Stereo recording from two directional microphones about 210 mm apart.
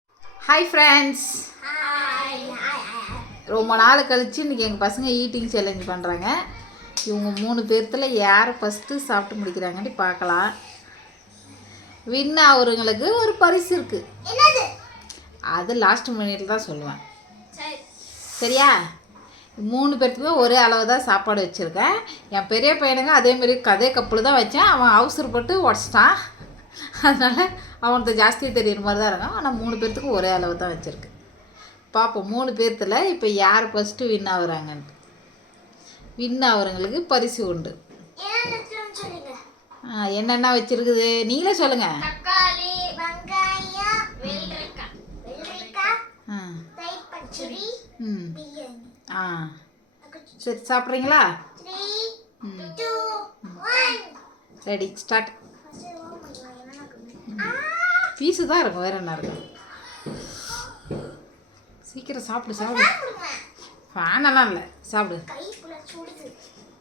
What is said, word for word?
Hi friends. ரொம்ப நாள் கழிச்சு இன்றைக்கி எங்கள் பசங்க ஈட்டிங் சேலஞ்ச் பண்ணுறாங்க. இவங்க மூணு பேர்த்தில் யார் ஃபஸ்ட்டு சாப்பிட்டு முடிக்கிறாங்கன்னு பார்க்கலாம். வின் அவருங்களுக்கு ஒரு பரிசு இருக்குது, அது லாஸ்ட் மினிட்ல தான் சொல்லுவேன். சரியா? மூணு பேர்த்துக்குமே ஒரே அளவு தான் சாப்பாடு வச்சுருக்கேன். என் பெரிய பையனுங்க அதேமாரி கதை கப்பில் தான் வச்சேன். அவன் அவசரப்பட்டு உடச்சிட்டான், அதனால் அவனுக்கு ஜாஸ்தியாக தெரியுற மாதிரி தான் இருக்கும். ஆனால் மூணு பேர்த்துக்கும் ஒரே அளவு தான் வச்சுருக்கு. பார்ப்போம் மூணு பேர்த்தில் இப்போ யார் ஃபஸ்ட்டு வின் ஆகுறாங்கன்ட்டு. வின் ஆகுறவங்களுக்கு பரிசு உண்டு. ஆ என்னென்ன வச்சுருக்குது நீங்களே சொல்லுங்கள். தக்காளி, வெங்காயம், வெள்ளரிக்காய், வெள்ளரிக்காய், தயிர் பச்சடி, ம் பிரியாணி. ஆ சரி, சாப்பிட்றீங்களா? Ready, start. பீஸு தான் இருக்கும், வேறு என்ன இருக்கும்? சீக்கிரம் சாப்பிடு சாப்பிடு. ஃபேனெல்லாம் இல்லை, சாப்பிடு.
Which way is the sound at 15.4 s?
20° left (ahead or behind).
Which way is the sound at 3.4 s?
15° left (ahead or behind).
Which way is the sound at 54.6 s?
20° left (ahead or behind).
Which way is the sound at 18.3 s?
20° left (ahead or behind).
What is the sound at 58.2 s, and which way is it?
A woman's voice, 20° left (ahead or behind).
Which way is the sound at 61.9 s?
20° left (ahead or behind).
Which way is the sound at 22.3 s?
20° left (ahead or behind).